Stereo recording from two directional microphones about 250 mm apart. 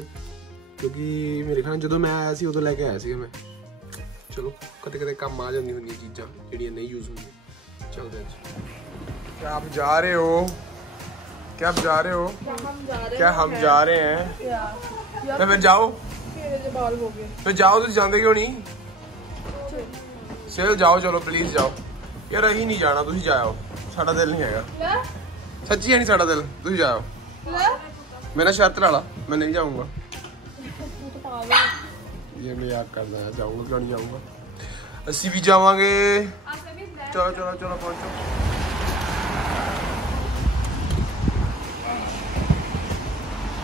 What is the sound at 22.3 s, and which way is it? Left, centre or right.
A man's voice, right.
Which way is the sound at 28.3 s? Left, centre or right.
Right.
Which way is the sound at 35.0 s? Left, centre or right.
Centre.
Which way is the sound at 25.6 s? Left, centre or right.
Centre.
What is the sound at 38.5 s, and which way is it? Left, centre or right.
Vehicle, centre.